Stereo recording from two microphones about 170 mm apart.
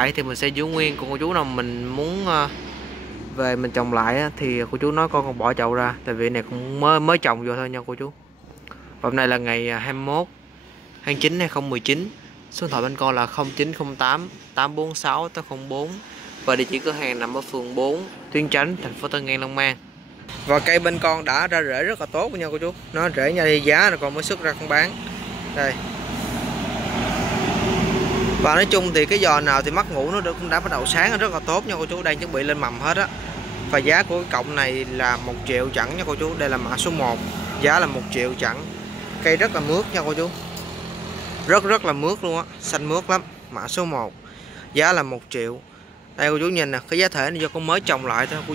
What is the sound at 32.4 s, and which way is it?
Speech, centre (ahead or behind).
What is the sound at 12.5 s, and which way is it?
Speech, 20° right (ahead or behind).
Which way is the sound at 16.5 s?
Centre (ahead or behind).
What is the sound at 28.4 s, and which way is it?
Speech, 20° left (ahead or behind).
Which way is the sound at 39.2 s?
15° left (ahead or behind).